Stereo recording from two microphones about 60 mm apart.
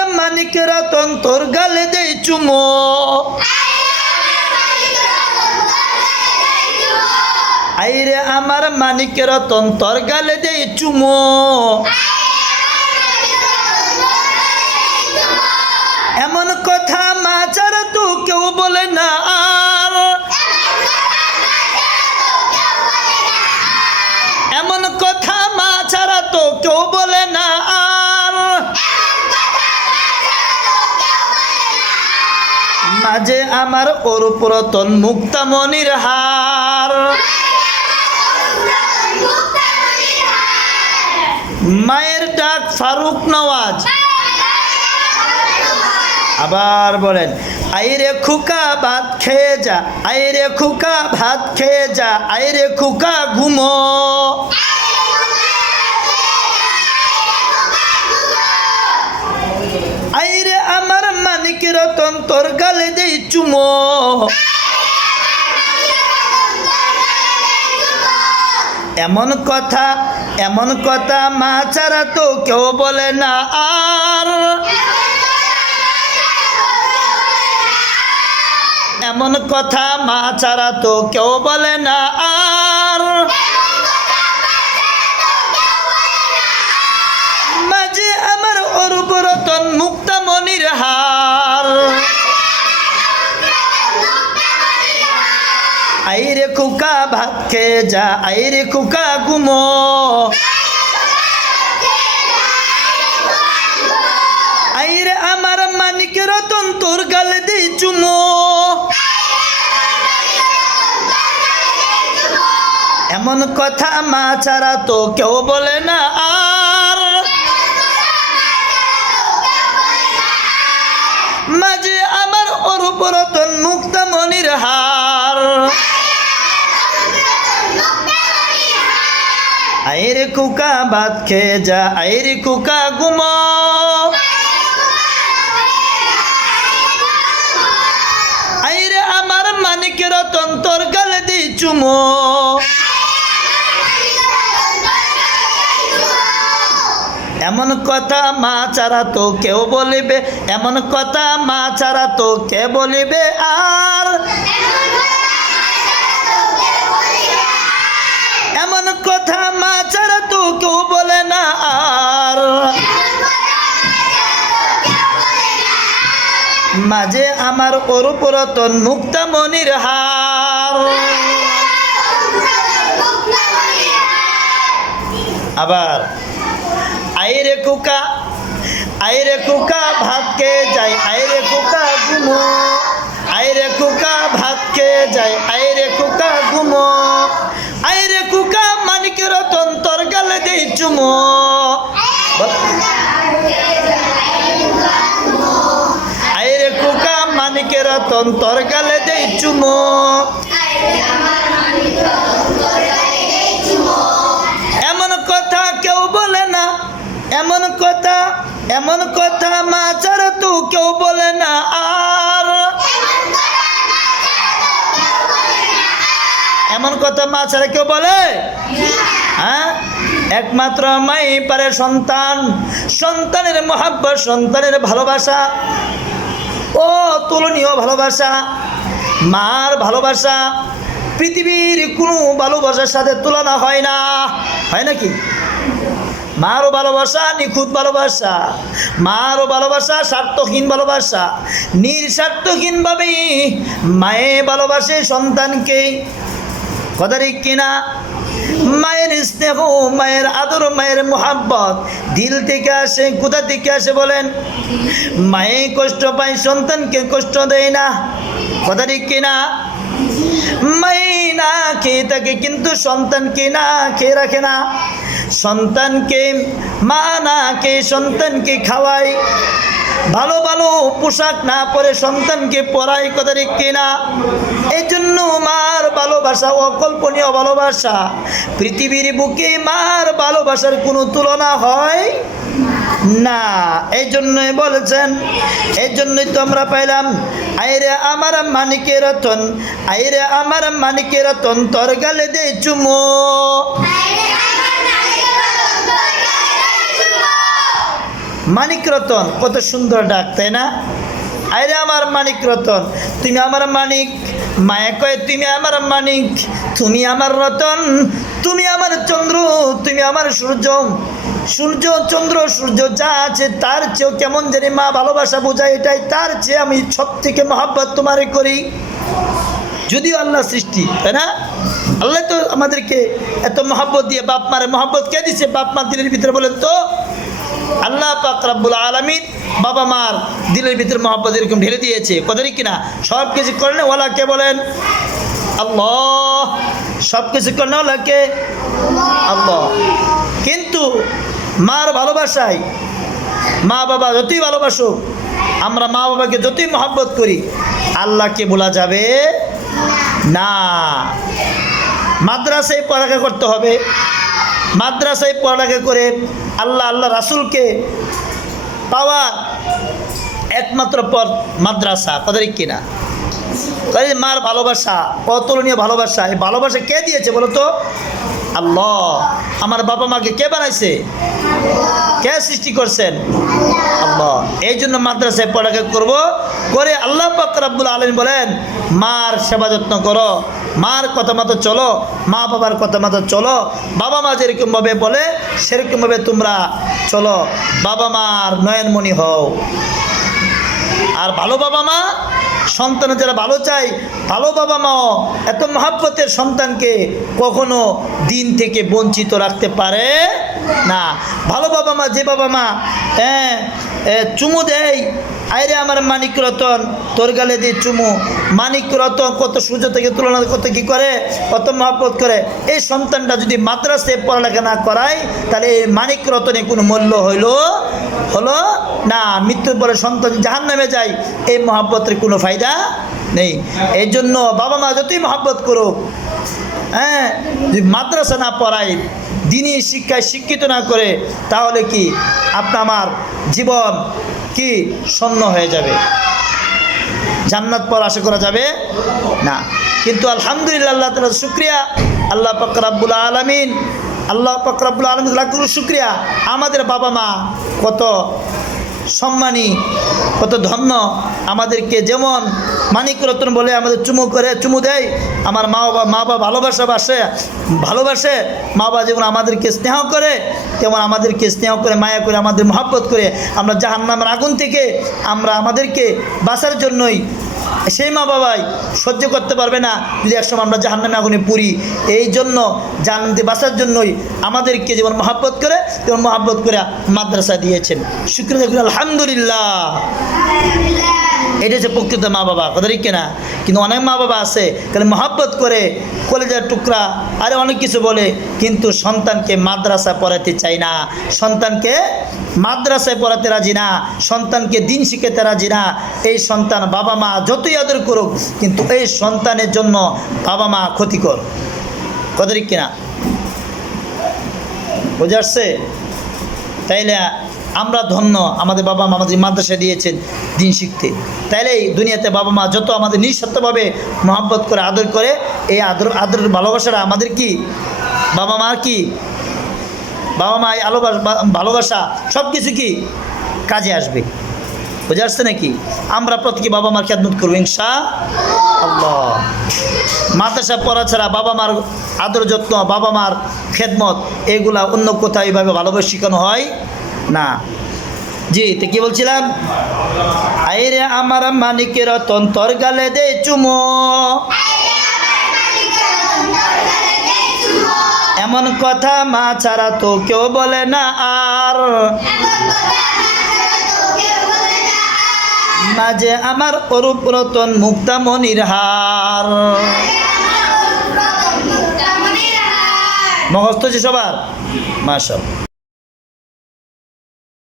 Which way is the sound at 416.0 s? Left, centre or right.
Right.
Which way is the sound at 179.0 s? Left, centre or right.
Right.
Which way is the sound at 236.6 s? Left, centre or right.
Right.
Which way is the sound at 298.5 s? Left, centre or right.
Right.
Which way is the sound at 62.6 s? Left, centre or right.
Right.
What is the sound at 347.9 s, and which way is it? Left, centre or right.
A man's voice, right.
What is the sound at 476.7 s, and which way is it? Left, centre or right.
A man's voice, right.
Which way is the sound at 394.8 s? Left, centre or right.
Right.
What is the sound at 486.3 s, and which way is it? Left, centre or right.
A man's voice, right.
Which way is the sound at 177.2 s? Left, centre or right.
Right.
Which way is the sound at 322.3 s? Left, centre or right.
Right.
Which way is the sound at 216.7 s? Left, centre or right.
Right.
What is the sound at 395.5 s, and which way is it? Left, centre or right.
A man's voice, right.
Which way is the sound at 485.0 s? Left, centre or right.
Right.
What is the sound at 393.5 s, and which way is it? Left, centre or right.
A man's voice, right.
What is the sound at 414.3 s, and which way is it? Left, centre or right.
A man's voice, right.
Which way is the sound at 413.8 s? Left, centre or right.
Right.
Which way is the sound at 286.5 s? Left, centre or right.
Right.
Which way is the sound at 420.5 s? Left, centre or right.
Right.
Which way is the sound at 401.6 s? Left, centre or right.
Right.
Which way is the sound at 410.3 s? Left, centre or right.
Right.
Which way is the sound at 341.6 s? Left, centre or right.
Right.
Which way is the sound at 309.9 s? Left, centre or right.
Right.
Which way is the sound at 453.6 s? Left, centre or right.
Right.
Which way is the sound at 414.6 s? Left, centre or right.
Right.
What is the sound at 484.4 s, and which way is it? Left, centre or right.
A man's voice, right.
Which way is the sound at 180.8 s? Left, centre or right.
Right.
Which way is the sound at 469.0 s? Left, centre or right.
Right.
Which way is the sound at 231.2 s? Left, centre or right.
Right.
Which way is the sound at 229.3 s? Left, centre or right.
Right.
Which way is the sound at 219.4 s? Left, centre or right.
Right.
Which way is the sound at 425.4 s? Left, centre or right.
Right.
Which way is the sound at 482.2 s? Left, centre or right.
Right.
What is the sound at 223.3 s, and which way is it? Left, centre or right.
A man's voice, right.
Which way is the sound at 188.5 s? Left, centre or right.
Right.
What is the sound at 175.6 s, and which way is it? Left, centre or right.
Speech, right.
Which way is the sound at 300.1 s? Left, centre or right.
Right.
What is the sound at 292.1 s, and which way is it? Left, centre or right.
A man's voice, right.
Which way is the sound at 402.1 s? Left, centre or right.
Right.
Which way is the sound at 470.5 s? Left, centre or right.
Right.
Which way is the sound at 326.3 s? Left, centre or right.
Right.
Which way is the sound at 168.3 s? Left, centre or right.
Right.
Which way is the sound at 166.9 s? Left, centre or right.
Right.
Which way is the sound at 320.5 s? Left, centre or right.
Right.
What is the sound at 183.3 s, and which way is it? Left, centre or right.
Speech, right.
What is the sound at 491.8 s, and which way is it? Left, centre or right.
A woman's voice, right.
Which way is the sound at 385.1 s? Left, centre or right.
Right.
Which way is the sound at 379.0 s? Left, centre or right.
Right.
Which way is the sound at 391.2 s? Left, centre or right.
Right.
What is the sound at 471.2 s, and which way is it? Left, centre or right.
A man's voice, right.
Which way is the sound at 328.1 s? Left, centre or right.
Right.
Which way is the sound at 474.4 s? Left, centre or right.
Right.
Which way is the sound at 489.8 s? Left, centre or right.
Right.